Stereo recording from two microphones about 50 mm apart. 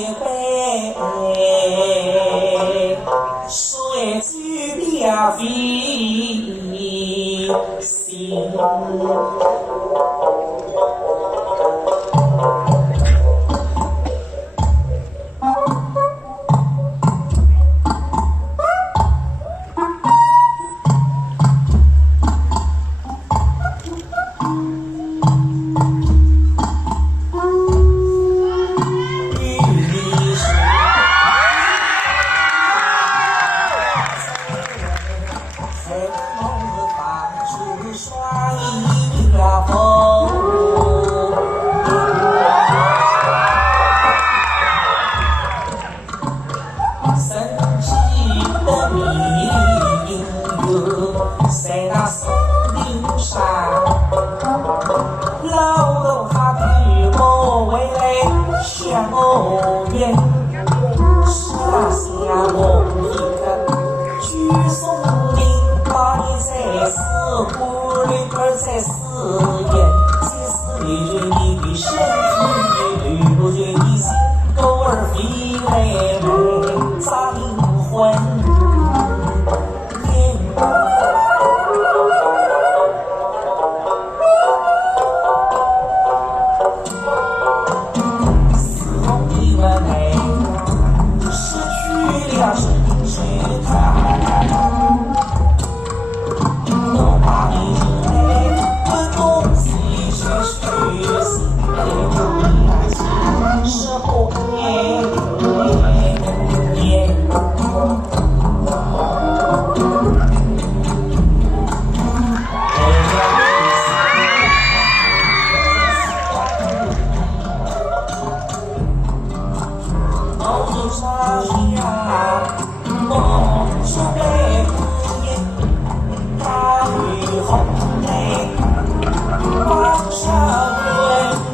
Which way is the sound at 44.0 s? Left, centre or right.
Right.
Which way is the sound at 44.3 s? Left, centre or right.
Right.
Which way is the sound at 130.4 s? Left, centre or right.
Right.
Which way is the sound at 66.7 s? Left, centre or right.
Centre.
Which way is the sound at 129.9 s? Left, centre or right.
Centre.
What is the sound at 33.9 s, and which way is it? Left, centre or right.
Music, right.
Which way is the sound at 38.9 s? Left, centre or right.
Centre.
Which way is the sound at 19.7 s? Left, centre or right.
Centre.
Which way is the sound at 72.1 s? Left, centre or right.
Right.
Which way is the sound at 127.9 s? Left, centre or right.
Centre.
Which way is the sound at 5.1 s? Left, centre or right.
Right.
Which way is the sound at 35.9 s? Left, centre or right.
Centre.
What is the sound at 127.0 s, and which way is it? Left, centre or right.
Music, right.